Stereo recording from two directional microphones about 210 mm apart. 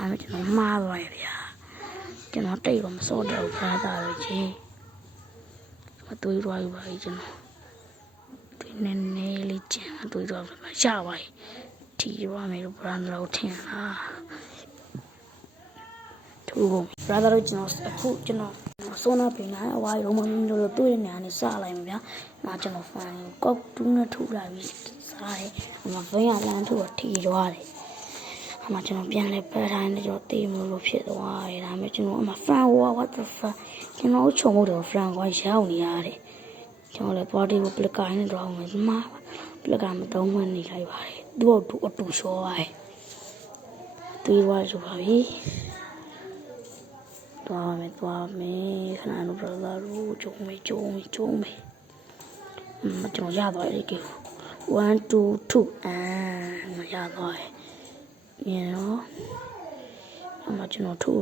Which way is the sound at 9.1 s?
5° right (ahead or behind).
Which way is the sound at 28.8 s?
5° right (ahead or behind).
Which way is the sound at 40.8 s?
10° right (ahead or behind).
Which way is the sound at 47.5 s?
10° right (ahead or behind).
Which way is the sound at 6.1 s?
Centre (ahead or behind).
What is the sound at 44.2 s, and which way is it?
Speech, 10° right (ahead or behind).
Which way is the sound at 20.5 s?
10° left (ahead or behind).